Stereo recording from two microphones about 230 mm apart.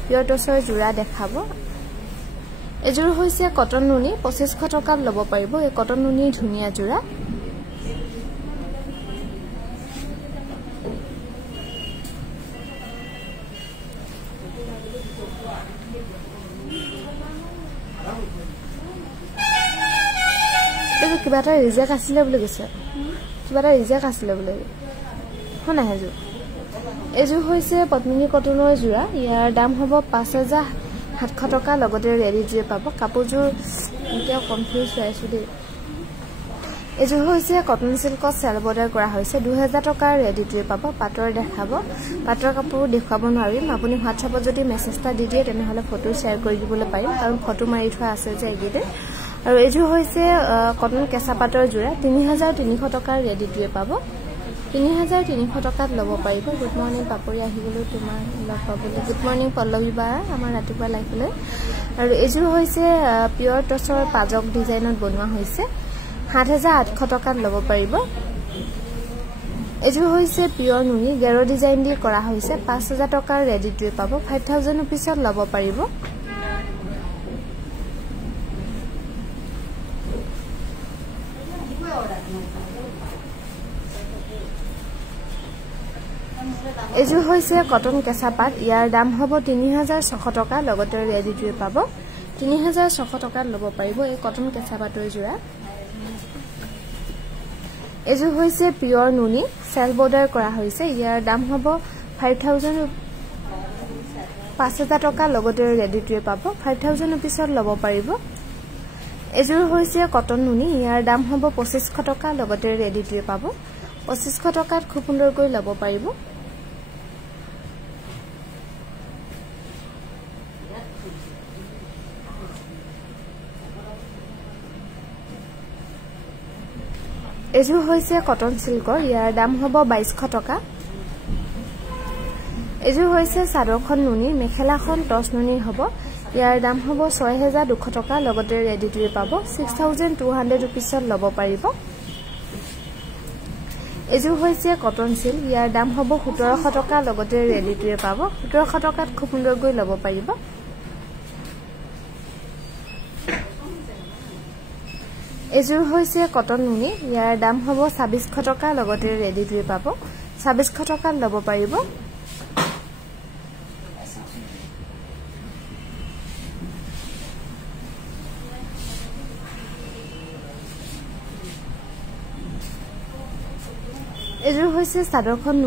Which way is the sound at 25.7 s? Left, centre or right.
Centre.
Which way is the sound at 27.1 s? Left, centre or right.
Centre.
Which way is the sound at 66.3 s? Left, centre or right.
Centre.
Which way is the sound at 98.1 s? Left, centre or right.
Centre.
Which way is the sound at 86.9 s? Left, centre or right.
Centre.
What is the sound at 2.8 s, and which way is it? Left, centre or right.
A woman's voice, centre.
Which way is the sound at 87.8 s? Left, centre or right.
Centre.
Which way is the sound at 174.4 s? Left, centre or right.
Centre.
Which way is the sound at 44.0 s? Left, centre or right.
Centre.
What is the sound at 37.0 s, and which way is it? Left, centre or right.
A woman's voice, centre.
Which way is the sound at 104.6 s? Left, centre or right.
Centre.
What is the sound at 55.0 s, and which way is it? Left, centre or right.
A woman's voice, centre.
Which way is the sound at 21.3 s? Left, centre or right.
Centre.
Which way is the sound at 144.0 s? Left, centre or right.
Centre.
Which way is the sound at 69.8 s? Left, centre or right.
Centre.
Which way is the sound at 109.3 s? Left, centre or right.
Centre.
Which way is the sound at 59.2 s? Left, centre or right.
Centre.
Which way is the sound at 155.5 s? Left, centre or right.
Centre.